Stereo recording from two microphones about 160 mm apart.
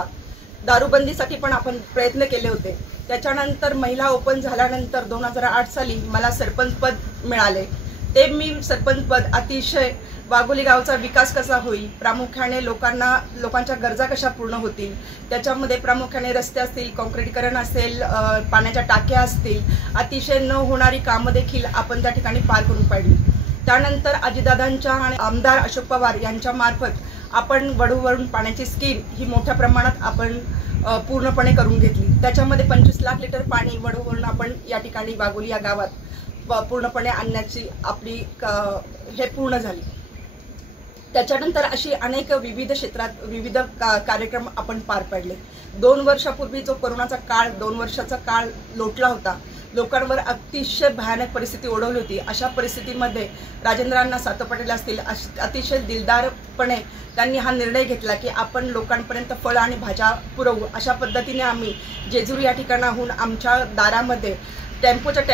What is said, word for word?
दारूबंदीसाठी पण आपण प्रयत्न केले होते। त्याच्यानंतर महिला ओपन झाल्यानंतर दोन हजार आठ साली मला सरपंच पद मिळाले। ते मी सरपंच पद अतिशय वाघोली गावचा विकास कसा होईल, प्रामुख्याने लोकांना लोकांच्या गरजा कशा पूर्ण होतील, त्याच्यामध्ये प्रामुख्याने रस्ते असतील, काँक्रीटीकरण असेल, पाण्याच्या टाक्या असतील, अतिशय न होणारी कामं देखील आपण त्या ठिकाणी पार करून पाडली। त्यानंतर अजितदादांच्या आणि आमदार अशोक पवार यांच्या मार्फत आपण वडूवरून पाण्याची स्कीम ही मोठ्या प्रमाणात आपण पूर्णपणे करून घेतली। त्याच्यामध्ये पंचवीस लाख लिटर पाणी वडूवरून आपण या ठिकाणी वाघोली या गावात पूर्णपणे आणण्याची आपली हे पूर्ण झाली। त्याच्यानंतर अशी अनेक विविध क्षेत्रात विविध का कार्यक्रम आपण पार पाडले। दोन वर्षापूर्वी जो कोरोनाचा काळ दोन वर्षाचा काळ लोटला होता, लोकांवर अतिशय भयानक परिस्थिती ओढवली होती। अशा परिस्थितीमध्ये राजेंद्रांना सातव पाटील असतील अतिशय दिलदारपणे त्यांनी हा निर्णय घेतला की आपण लोकांपर्यंत फळ आणि भाज्या पुरवू। अशा पद्धतीने आम्ही जेजुरी या ठिकाणाहून आमच्या दारामध्ये टेम्पोच्या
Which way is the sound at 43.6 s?
5° left (ahead or behind).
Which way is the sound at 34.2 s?
5° left (ahead or behind).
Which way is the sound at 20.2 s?
5° left (ahead or behind).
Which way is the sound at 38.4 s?
10° left (ahead or behind).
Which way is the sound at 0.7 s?
5° left (ahead or behind).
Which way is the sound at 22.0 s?
10° left (ahead or behind).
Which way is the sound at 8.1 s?
Centre (ahead or behind).